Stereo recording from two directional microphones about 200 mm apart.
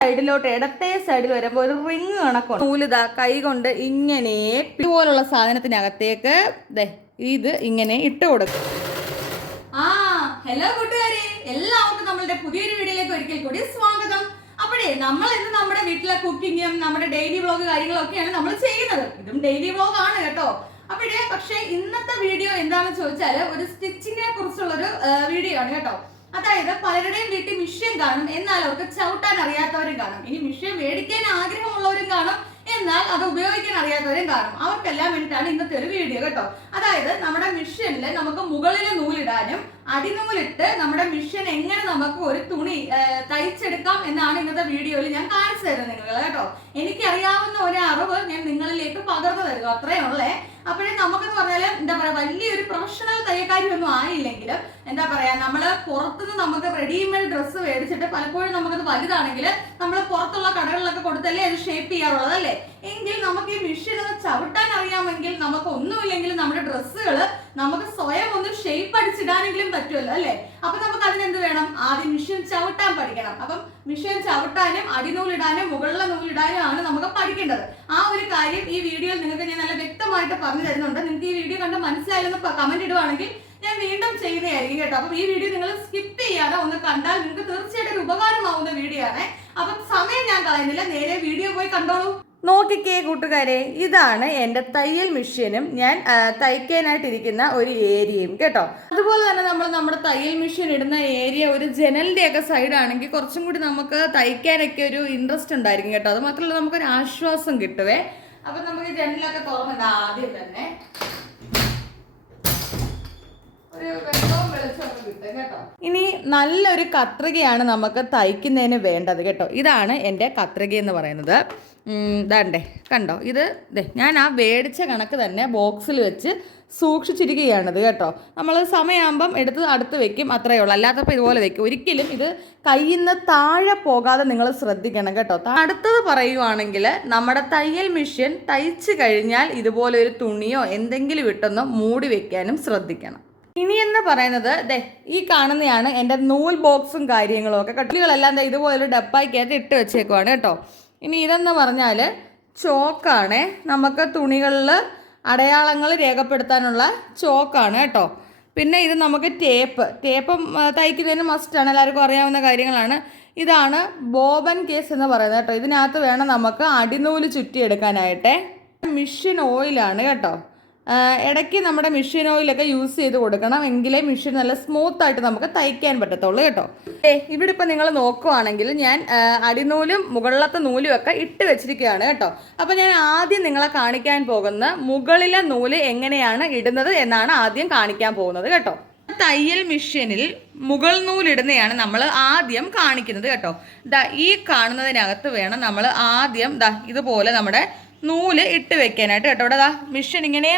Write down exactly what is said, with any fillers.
സൈഡിലോട്ട് ഇടത്തെ സൈഡിൽ വരുമ്പോൾ ഒരു റിങ് കണക്കുണ്ട്. നൂലിതാ കൈ കൊണ്ട് ഇങ്ങനെ ഇതുപോലുള്ള സാധനത്തിനകത്തേക്ക് ഇത് ഇങ്ങനെ ഇട്ട് കൊടുക്കും. ആ ഹലോ കൂട്ടുകാരെ, എല്ലാവർക്കും നമ്മളുടെ പുതിയൊരു വീഡിയോയിലേക്ക് ഒരിക്കൽ കൂടി സ്വാഗതം. അപ്പോഴേ നമ്മൾ ഇന്ന് നമ്മുടെ വീട്ടിലെ കുക്കിങ്ങും നമ്മുടെ ഡെയിലി വ്ളോഗ് കാര്യങ്ങളൊക്കെയാണ് നമ്മൾ ചെയ്യുന്നത്. ഇതും ഡെയിലി വ്ളോഗ് ആണ് കേട്ടോ. അപ്പോഴേ പക്ഷെ ഇന്നത്തെ വീഡിയോ എന്താണെന്ന് ചോദിച്ചാൽ ഒരു സ്റ്റിച്ചിങ്ങിനെ കുറിച്ചുള്ളൊരു വീഡിയോ ആണ് കേട്ടോ. അതായത് പലരുടെയും വീട്ടിൽ മിഷ്യൻ കാണും, എന്നാൽ അവർക്ക് ചവിട്ടാൻ അറിയാത്തവരും കാണും. ഇനി മിഷ്യൻ മേടിക്കാൻ ആഗ്രഹമുള്ളവരും കാണും, എന്നാൽ അത് ഉപയോഗിക്കാൻ അറിയാത്തവരും കാണും. അവർക്കെല്ലാം വേണ്ടിയിട്ടാണ് ഇന്നത്തെ ഒരു വീഡിയോ കേട്ടോ. അതായത് നമ്മുടെ മിഷ്യനിൽ നമുക്ക് മുകളിൽ നൂലിടാനും അടിനൂലിട്ട് നമ്മുടെ മിഷ്യൻ എങ്ങനെ നമുക്ക് ഒരു തുണി തയ്ച്ചെടുക്കാം എന്നാണ് ഇന്നത്തെ വീഡിയോയിൽ ഞാൻ കാണിച്ചു തരുന്നത് നിങ്ങൾ കേട്ടോ. എനിക്കറിയാവുന്ന ഒരു അറിവ് ഞാൻ നിങ്ങളിലേക്ക് പകർന്നു തരുന്നു, അത്രയേ ഉള്ളേ. അപ്പോഴേ നമുക്കെന്ന് പറഞ്ഞാൽ എന്താ പറയാ, വലിയൊരു പ്രൊഫഷണൽ തയ്യക്കാരി ഒന്നും ആയില്ലെങ്കിലും എന്താ പറയാ, നമ്മള് പുറത്തുനിന്ന് നമുക്ക് റെഡിമെയ്ഡ് ഡ്രസ്സ് മേടിച്ചിട്ട് പലപ്പോഴും നമുക്കത് വലുതാണെങ്കിൽ നമ്മൾ പുറത്തുള്ള കടകളിലൊക്കെ കൊടുത്തല്ലേ അത് ഷേപ്പ് ചെയ്യാറുള്ളത് അല്ലേ. എങ്കിൽ നമുക്ക് ഈ മിഷ്യൻ ഒന്ന് ചവിട്ടാൻ അറിയാമെങ്കിൽ നമുക്ക് ഒന്നുമില്ലെങ്കിലും നമ്മുടെ ഡ്രസ്സുകൾ നമുക്ക് സ്വയം ഒന്ന് ഷേപ്പ് അടിച്ചിടാനെങ്കിലും പറ്റുമല്ലോ അല്ലേ. അപ്പൊ നമുക്ക് അതിനെന്ത് വേണം, ആദ്യം മിഷ്യൻ ചവിട്ടാൻ പഠിക്കണം. അപ്പം മിഷ്യൻ ചവിട്ടാനും അടിനൂലിടാനും മുകളിലെ നൂലിടാനും ആണ് നമുക്ക് പഠിക്കേണ്ടത്. ആ ഒരു കാര്യം ഈ വീഡിയോയിൽ നിങ്ങൾക്ക് ഞാൻ നല്ല വ്യക്തമായിട്ട് പറഞ്ഞു തരുന്നുണ്ട്. നിങ്ങൾക്ക് ഈ വീഡിയോ കണ്ട് മനസ്സിലായെന്ന് കമന്റ് ഇടുവാണെങ്കിൽ ഞാൻ വീണ്ടും ചെയ്യുന്നതായിരിക്കും കേട്ടോ. അപ്പം ഈ വീഡിയോ നിങ്ങൾ സ്കിപ്പ് ചെയ്യാതെ ഒന്ന് കണ്ടാൽ നിങ്ങൾക്ക് തീർച്ചയായിട്ടും ഒരു ഉപകാരമാവുന്ന വീഡിയോ ആണ്. അപ്പം സമയം ഞാൻ കളയുന്നില്ല, നേരെ വീഡിയോ പോയി കണ്ടോളൂ. നോക്കിക്കേ കൂട്ടുകാരെ, ഇതാണ് എൻ്റെ തയ്യൽ മെഷീനും ഞാൻ തയ്ക്കാനായിട്ടിരിക്കുന്ന ഒരു ഏരിയയും കേട്ടോ. അതുപോലെ തന്നെ നമ്മൾ നമ്മുടെ തയ്യൽ മെഷീൻ ഇടുന്ന ഏരിയ ഒരു ജനലിൻ്റെ ഒക്കെ സൈഡാണെങ്കിൽ കുറച്ചും കൂടി നമുക്ക് തയ്ക്കാനൊക്കെ ഒരു ഇൻട്രസ്റ്റ് ഉണ്ടായിരിക്കും കേട്ടോ. അത് മാത്രമല്ല നമുക്കൊരു ആശ്വാസം കിട്ടുവേ. അപ്പം നമുക്ക് ജനലൊക്കെ തുറന്നിട്ട് ആദ്യം തന്നെ ഒരു വെള്ളവും വെളിച്ചമൊക്കെ കിട്ടും കേട്ടോ. ഇനി നല്ലൊരു കത്രികയാണ് നമുക്ക് തയ്ക്കുന്നതിന് വേണ്ടത് കേട്ടോ. ഇതാണ് എൻ്റെ കത്രിക എന്ന് പറയുന്നത്. ഇതാണ്ടേ കണ്ടോ, ഇത് ഞാൻ ആ മേടിച്ച കണക്ക് തന്നെ ബോക്സിൽ വെച്ച് സൂക്ഷിച്ചിരിക്കുകയാണിത് കേട്ടോ. നമ്മൾ സമയമാകുമ്പം എടുത്ത് അടുത്ത് വെക്കും, അത്രയേ ഉള്ളൂ. അല്ലാത്തപ്പോൾ ഇതുപോലെ വെക്കും. ഒരിക്കലും ഇത് കയ്യിൽ നിന്ന് താഴെ പോകാതെ നിങ്ങൾ ശ്രദ്ധിക്കണം കേട്ടോ. അടുത്തത് പറയുവാണെങ്കിൽ നമ്മുടെ തയ്യൽ മെഷീൻ തയ്ച്ച് കഴിഞ്ഞാൽ ഇതുപോലെ ഒരു തുണിയോ എന്തെങ്കിലും ഇട്ടൊന്ന് മൂടി വെക്കാനും ശ്രദ്ധിക്കണം. ഇനി എന്ന് പറയുന്നത് ദേ ഈ കാണുന്നതാണ് എൻ്റെ നൂൽ ബോക്സും കാര്യങ്ങളും ഒക്കെ കട്ടിലുകളെല്ലാം ദേ ഇതുപോലെ ഡപ്പായിക്കകത്ത് ഇട്ട് വെച്ചേക്കുവാണ് കേട്ടോ. ഇനി ഇതെന്ന് പറഞ്ഞാൽ ചോക്കാണ്, നമുക്ക് തുണികളിൽ അടയാളങ്ങൾ രേഖപ്പെടുത്താനുള്ള ചോക്കാണ് കേട്ടോ. പിന്നെ ഇത് നമുക്ക് ടേപ്പ് ടേപ്പും തയ്ക്കുന്നതിന് മസ്റ്റാണ്, എല്ലാവർക്കും അറിയാവുന്ന കാര്യങ്ങളാണ്. ഇതാണ് ബോബൻ കേസ് എന്ന് പറയുന്നത് കേട്ടോ. ഇതിനകത്ത് വേണം നമുക്ക് അടിനൂല് ചുറ്റിയെടുക്കാനായിട്ട്. മിഷ്യൻ ഓയിലാണ് കേട്ടോ. ഇടയ്ക്ക് നമ്മുടെ മിഷ്യൻ ഓയിലൊക്കെ യൂസ് ചെയ്ത് കൊടുക്കണം, എങ്കിലേ മിഷ്യൻ നല്ല സ്മൂത്തായിട്ട് നമുക്ക് തയ്ക്കാൻ പറ്റത്തുള്ളൂ കേട്ടോ. ഏ ഇവിടെ ഇപ്പം നിങ്ങൾ നോക്കുവാണെങ്കിൽ ഞാൻ അടിനൂലും മുകളിലത്തെ നൂലും ഒക്കെ ഇട്ട് വെച്ചിരിക്കുകയാണ് കേട്ടോ. അപ്പം ഞാൻ ആദ്യം നിങ്ങളെ കാണിക്കാൻ പോകുന്ന മുകളിലെ നൂല് എങ്ങനെയാണ് ഇടുന്നത് എന്നാണ് ആദ്യം കാണിക്കാൻ പോകുന്നത് കേട്ടോ. തയ്യൽ മിഷ്യനിൽ മുകൾ നൂലിടുന്നതാണ് നമ്മൾ ആദ്യം കാണിക്കുന്നത് കേട്ടോ. ദാ ഈ കാണുന്നതിനകത്ത് വേണം നമ്മൾ ആദ്യം ദാ ഇതുപോലെ നമ്മുടെ നൂല് ഇട്ട് വെക്കാനായിട്ട് കേട്ടോ. ഇവിടെ ദാ മിഷ്യൻ ഇങ്ങനെ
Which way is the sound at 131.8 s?
25° left (ahead or behind).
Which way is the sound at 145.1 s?
20° left (ahead or behind).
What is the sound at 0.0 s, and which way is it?
A woman's voice, 5° right (ahead or behind).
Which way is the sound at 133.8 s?
10° left (ahead or behind).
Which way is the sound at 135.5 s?
Centre (ahead or behind).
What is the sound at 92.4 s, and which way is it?
A woman's voice, 10° left (ahead or behind).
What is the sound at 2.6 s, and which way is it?
A woman's voice, 10° left (ahead or behind).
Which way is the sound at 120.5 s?
40° left (ahead or behind).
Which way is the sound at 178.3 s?
15° left (ahead or behind).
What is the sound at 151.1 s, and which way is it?
A woman's voice, 25° left (ahead or behind).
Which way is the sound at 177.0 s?
15° left (ahead or behind).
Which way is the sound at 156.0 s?
25° left (ahead or behind).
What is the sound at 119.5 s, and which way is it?
A woman's voice, 40° left (ahead or behind).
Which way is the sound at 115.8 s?
15° left (ahead or behind).